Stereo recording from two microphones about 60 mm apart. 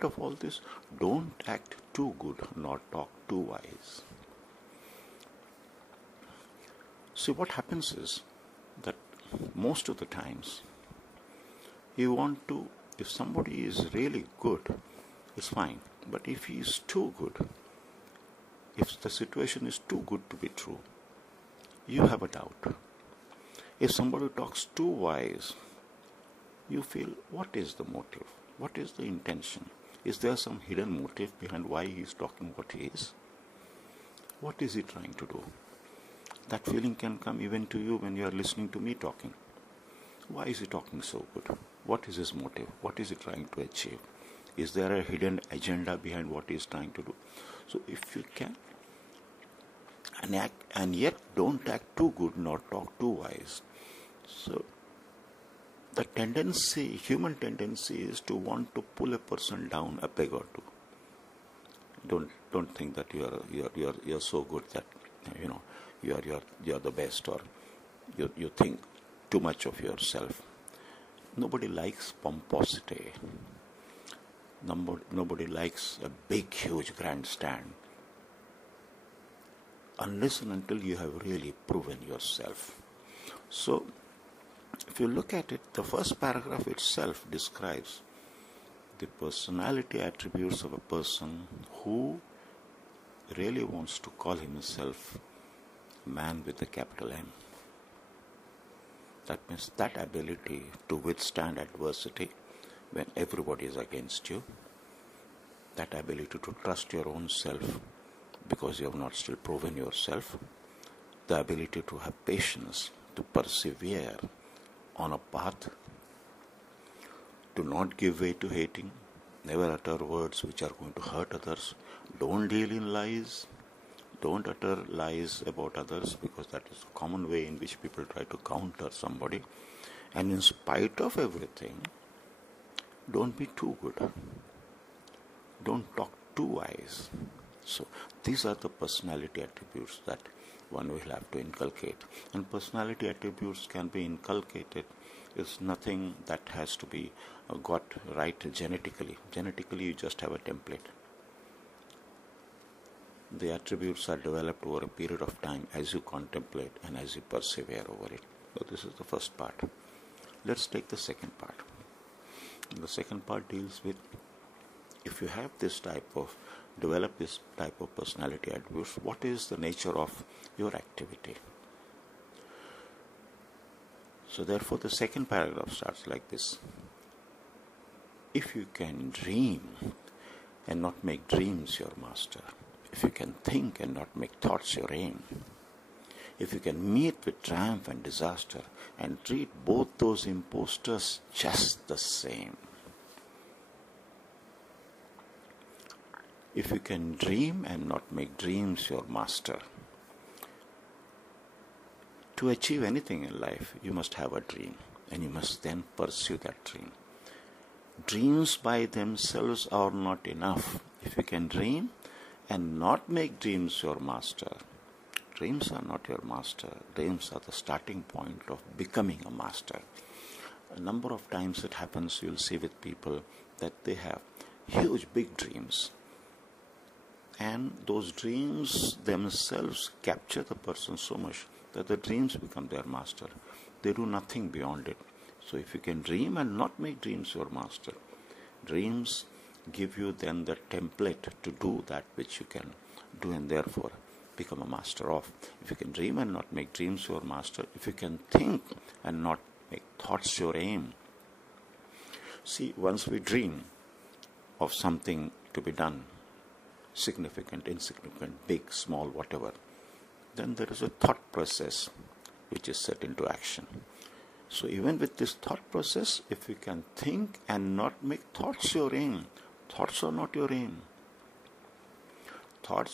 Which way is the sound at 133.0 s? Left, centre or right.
Centre.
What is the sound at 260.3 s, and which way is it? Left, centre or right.
Speech, centre.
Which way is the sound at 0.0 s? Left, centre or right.
Centre.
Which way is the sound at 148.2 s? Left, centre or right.
Centre.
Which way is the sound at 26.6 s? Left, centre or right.
Centre.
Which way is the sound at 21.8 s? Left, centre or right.
Centre.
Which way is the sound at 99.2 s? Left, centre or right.
Centre.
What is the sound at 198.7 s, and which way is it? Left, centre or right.
Speech, left.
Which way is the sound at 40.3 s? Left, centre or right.
Centre.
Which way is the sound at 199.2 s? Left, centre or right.
Centre.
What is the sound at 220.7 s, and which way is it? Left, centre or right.
Speech, centre.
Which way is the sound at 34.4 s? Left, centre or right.
Centre.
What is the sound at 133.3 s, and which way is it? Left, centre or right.
Speech, centre.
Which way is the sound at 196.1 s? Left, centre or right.
Centre.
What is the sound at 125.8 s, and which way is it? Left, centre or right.
Speech, centre.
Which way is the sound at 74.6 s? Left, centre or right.
Centre.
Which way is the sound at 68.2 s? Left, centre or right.
Centre.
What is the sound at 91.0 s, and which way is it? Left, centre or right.
Speech, centre.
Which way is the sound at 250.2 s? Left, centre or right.
Centre.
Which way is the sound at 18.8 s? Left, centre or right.
Centre.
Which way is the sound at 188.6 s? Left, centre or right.
Centre.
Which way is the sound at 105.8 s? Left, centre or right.
Centre.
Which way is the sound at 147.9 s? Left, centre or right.
Centre.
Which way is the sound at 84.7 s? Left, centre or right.
Centre.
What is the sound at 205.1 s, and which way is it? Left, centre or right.
Speech, centre.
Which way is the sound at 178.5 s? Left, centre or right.
Centre.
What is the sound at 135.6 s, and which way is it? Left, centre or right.
Speech, centre.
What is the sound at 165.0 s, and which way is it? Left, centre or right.
Speech, centre.